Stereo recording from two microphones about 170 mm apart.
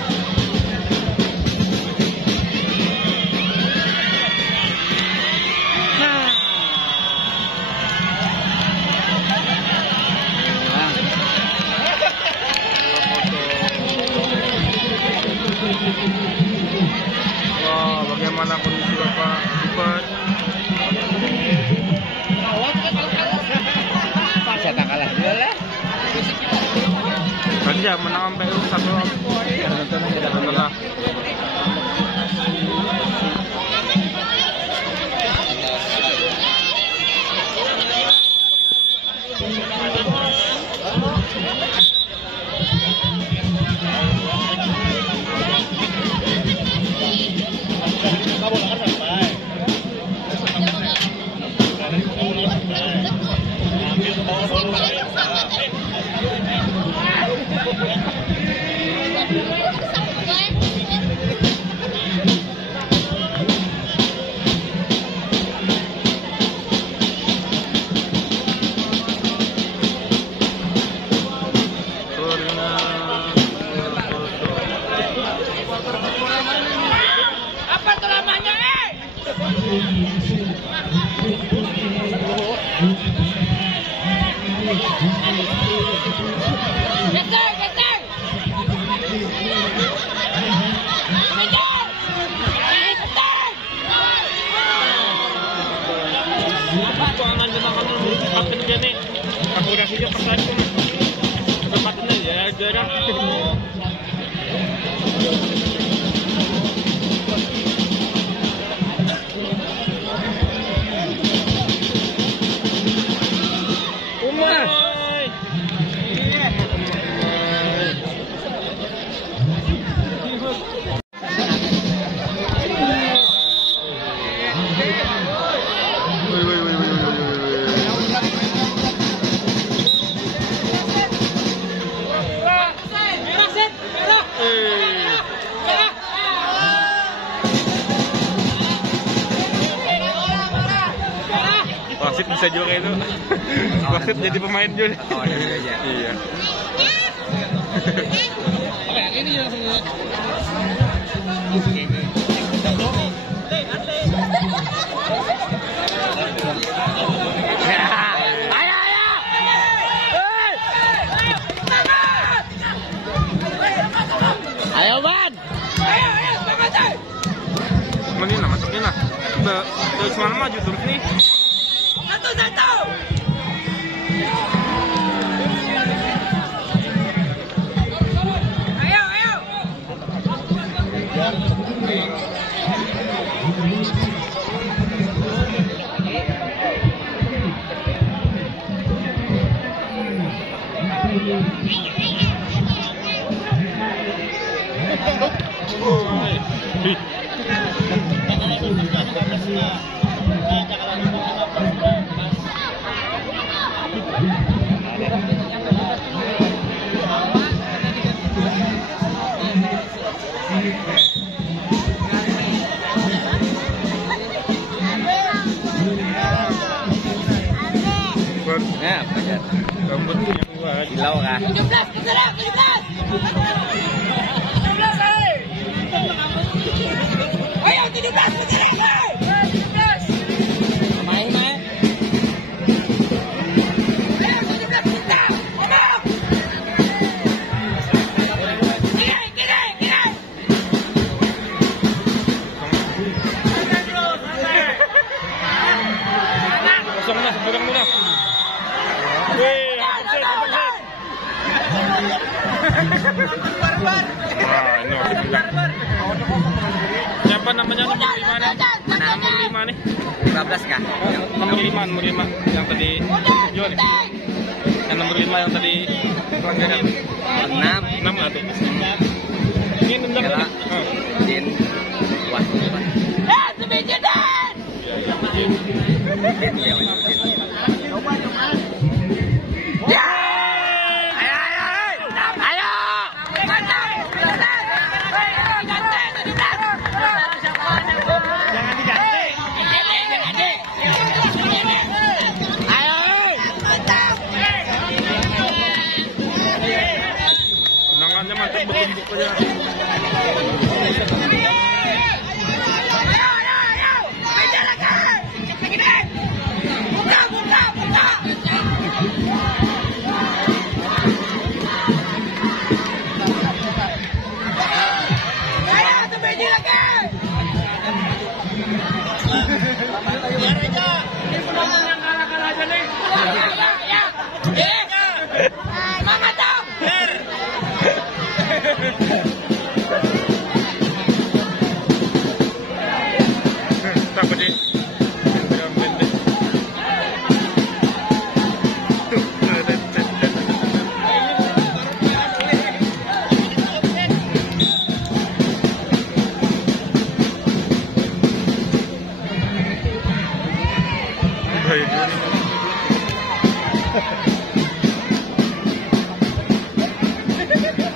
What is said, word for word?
Wow, bagaimana kondisi Bapak Ipan? Saya tak kalah juga lah. Tadi ya menang sampai satu. Setelah apa tuh namanya, eh? Geser, geser. Kejar. Kejar. Apa tuangan jenengan apa dia nih? Aplikasinya persaingan. Kesempatannya ya, jarak. Wasit bisa juga itu. Wasit jadi pemain juga. Oh, iya. Iya. Oke, yang ini langsung. Ayo, ayo. Ayo, Ban. Ayo, ayo, semangat. Mending lah, masukin lah. Terus mana maju terus nih. Satu satu. Ayo ayo. Oh, Nah, banyak rambutnya keluar di laut kah? tujuh belas, tujuh belas, tujuh belas. Ayo tujuh belas, tujuh belas. tujuh belas. Main, main. Ayo tujuh belas kita. Ngomong. Kiri, kiri, kiri. Kosong lah, pegang mula. Wih, barbar. Wah, ini masih barbar. Siapa namanya nomor lima nih? Nomor lima nih? lima belas kah? Nomor lima, nomor lima yang tadi jual nih. Yang nomor lima yang tadi pelanggaran. Enam, enam atau? Ini nendang. Jin. Wah. Eh, sebiji dan. Ya. Ayo, ayo, ayo. Jangan diganti. Ayo. Tenangannya mantap bertumpuk aja. Semangat dong. Tak pedih. Baik.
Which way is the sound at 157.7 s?
10° right (ahead or behind).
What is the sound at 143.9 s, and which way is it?
A man's voice, 20° left (ahead or behind).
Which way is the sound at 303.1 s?
60° right (ahead or behind).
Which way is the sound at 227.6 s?
50° right (ahead or behind).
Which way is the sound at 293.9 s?
45° right (ahead or behind).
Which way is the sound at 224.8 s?
50° right (ahead or behind).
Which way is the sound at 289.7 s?
35° right (ahead or behind).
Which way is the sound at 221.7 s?
45° right (ahead or behind).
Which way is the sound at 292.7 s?
25° right (ahead or behind).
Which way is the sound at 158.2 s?
20° right (ahead or behind).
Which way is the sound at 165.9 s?
50° right (ahead or behind).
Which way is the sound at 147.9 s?
30° left (ahead or behind).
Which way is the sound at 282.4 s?
5° left (ahead or behind).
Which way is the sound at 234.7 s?
60° right (ahead or behind).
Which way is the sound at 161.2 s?
50° right (ahead or behind).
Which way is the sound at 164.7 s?
30° right (ahead or behind).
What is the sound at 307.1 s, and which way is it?
Battle cry, 50° right (ahead or behind).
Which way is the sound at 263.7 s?
25° right (ahead or behind).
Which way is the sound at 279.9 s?
20° right (ahead or behind).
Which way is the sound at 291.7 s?
45° right (ahead or behind).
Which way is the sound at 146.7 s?
35° left (ahead or behind).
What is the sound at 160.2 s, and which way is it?
Run, 25° right (ahead or behind).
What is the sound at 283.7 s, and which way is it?
Run, 15° right (ahead or behind).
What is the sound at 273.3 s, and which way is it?
Music, 25° right (ahead or behind).